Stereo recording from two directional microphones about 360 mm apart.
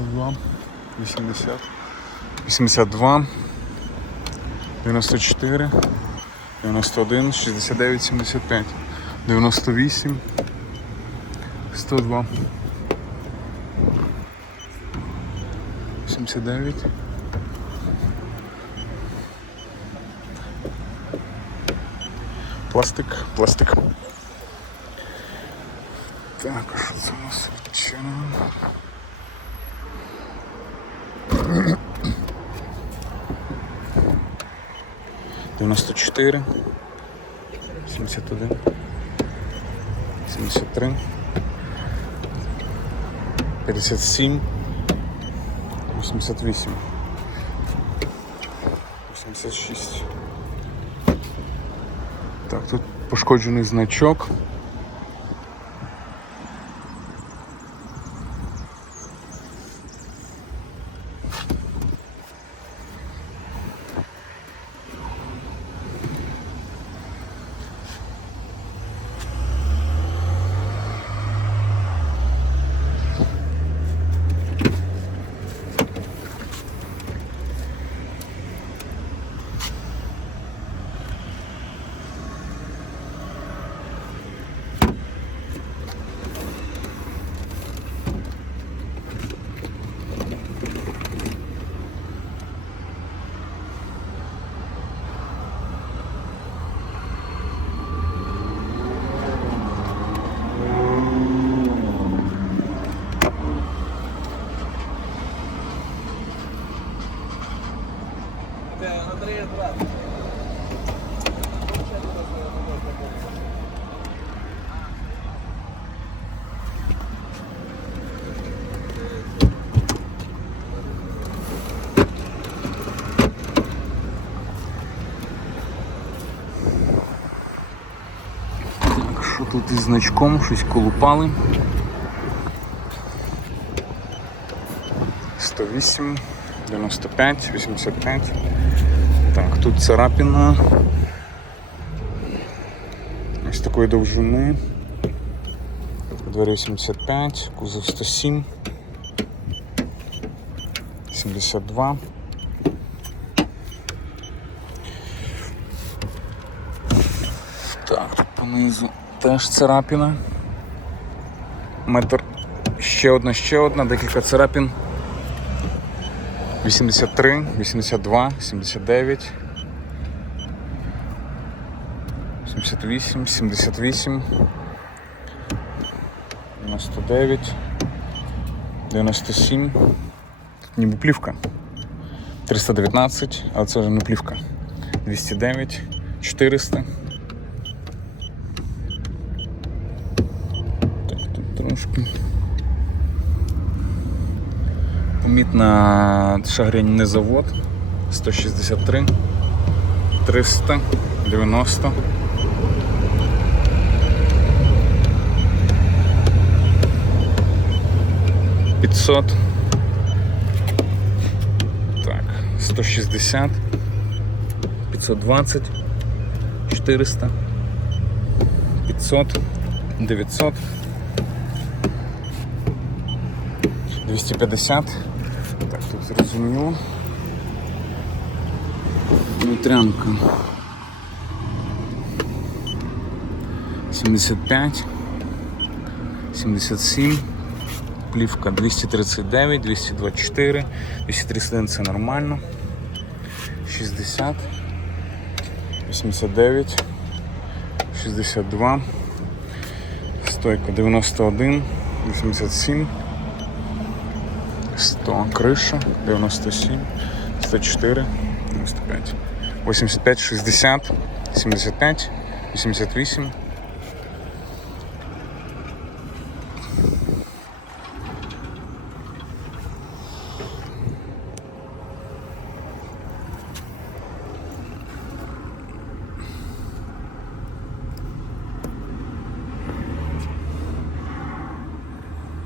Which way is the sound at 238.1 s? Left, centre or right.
Centre.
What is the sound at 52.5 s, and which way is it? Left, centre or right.
Speech, centre.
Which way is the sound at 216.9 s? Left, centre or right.
Centre.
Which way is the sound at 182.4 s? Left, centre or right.
Centre.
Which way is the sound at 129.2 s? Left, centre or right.
Centre.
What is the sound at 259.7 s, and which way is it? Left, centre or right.
Speech, centre.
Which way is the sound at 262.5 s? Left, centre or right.
Centre.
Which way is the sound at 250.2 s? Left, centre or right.
Centre.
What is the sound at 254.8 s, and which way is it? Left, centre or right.
Speech, centre.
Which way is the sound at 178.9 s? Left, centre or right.
Centre.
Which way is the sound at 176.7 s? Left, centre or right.
Centre.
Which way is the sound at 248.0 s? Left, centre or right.
Centre.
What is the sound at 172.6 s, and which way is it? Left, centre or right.
Speech, centre.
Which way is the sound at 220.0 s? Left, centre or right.
Centre.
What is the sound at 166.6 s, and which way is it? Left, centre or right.
Speech, centre.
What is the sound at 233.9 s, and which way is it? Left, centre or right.
Speech, centre.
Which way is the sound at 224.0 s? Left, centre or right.
Centre.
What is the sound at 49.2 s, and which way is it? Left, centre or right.
Speech, centre.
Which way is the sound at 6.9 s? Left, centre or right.
Centre.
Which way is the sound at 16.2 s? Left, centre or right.
Centre.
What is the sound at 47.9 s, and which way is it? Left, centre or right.
Vehicle, centre.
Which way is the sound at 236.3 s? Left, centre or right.
Centre.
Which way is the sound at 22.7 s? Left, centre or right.
Centre.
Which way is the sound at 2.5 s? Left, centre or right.
Centre.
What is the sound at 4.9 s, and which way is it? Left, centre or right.
Speech, centre.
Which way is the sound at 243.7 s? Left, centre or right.
Centre.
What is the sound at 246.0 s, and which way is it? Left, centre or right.
Speech, centre.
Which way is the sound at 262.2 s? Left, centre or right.
Left.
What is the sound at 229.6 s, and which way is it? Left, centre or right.
Speech, centre.